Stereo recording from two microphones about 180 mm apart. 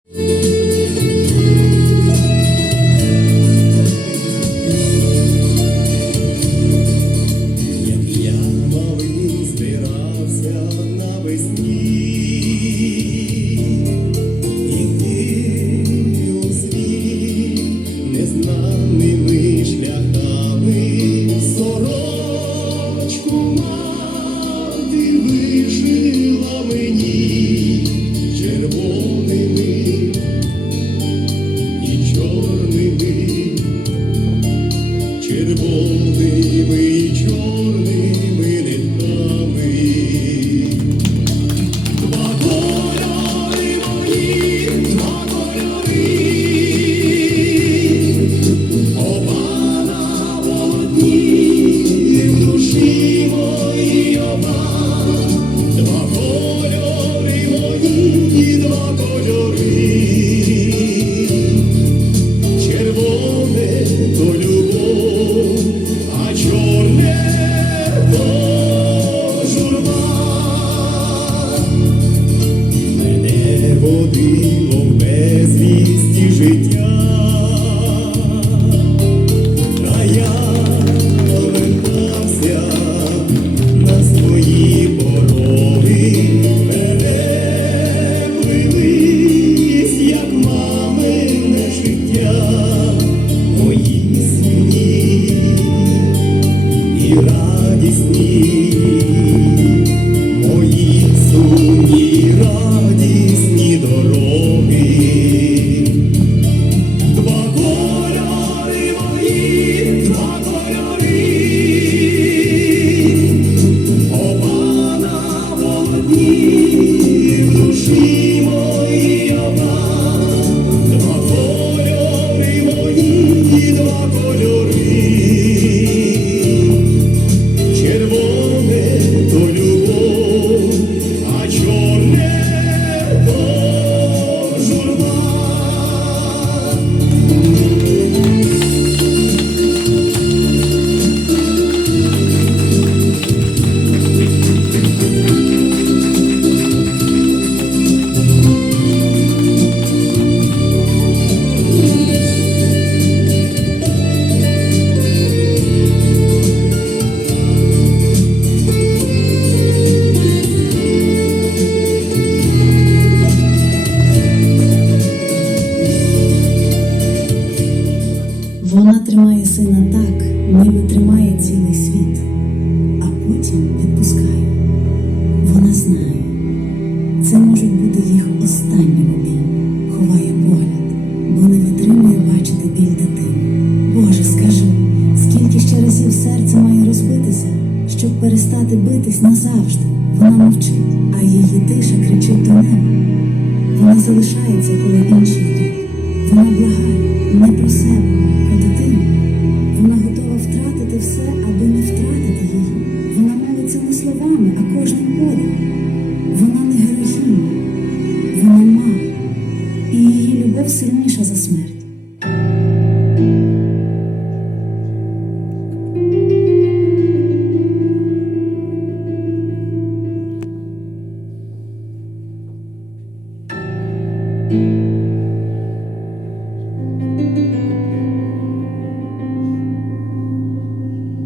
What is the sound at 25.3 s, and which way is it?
Music, 50° right (ahead or behind).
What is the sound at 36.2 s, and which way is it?
Music, 50° right (ahead or behind).